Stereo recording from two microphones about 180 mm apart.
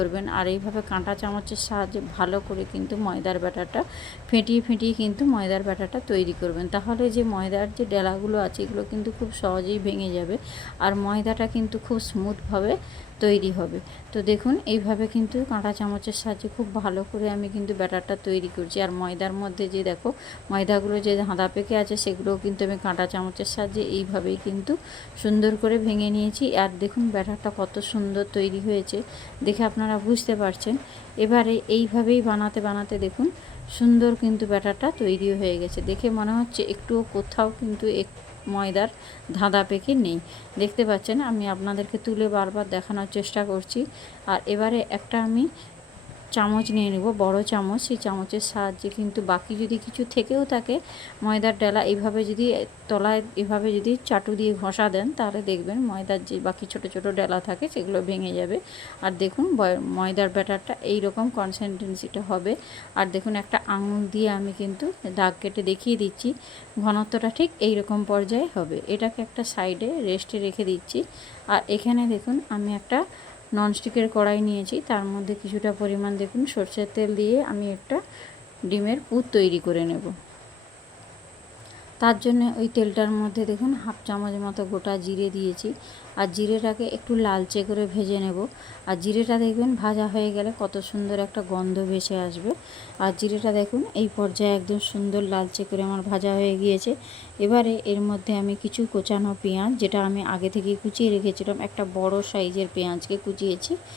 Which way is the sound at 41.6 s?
25° left (ahead or behind).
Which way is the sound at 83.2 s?
20° left (ahead or behind).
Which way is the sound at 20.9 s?
25° left (ahead or behind).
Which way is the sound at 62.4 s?
30° left (ahead or behind).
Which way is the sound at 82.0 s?
25° left (ahead or behind).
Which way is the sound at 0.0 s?
25° left (ahead or behind).